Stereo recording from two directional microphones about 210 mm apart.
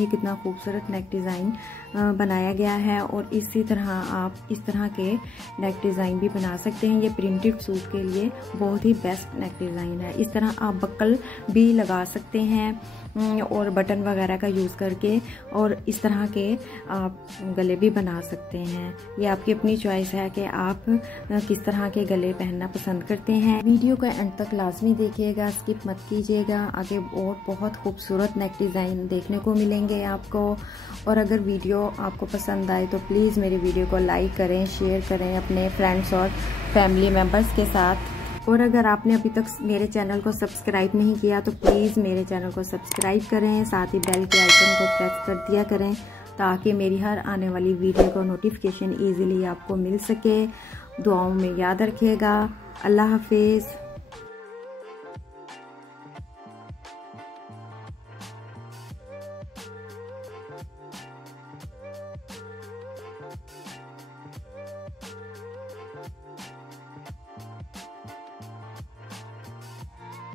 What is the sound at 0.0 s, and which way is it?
A woman's voice, 15° left (ahead or behind).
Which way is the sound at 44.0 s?
Centre (ahead or behind).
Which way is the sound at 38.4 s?
10° left (ahead or behind).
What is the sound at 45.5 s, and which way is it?
A woman's voice, 15° left (ahead or behind).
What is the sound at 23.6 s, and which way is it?
Speech, 20° left (ahead or behind).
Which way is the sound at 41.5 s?
Centre (ahead or behind).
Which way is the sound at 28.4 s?
20° left (ahead or behind).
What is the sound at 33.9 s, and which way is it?
A woman's voice, 15° left (ahead or behind).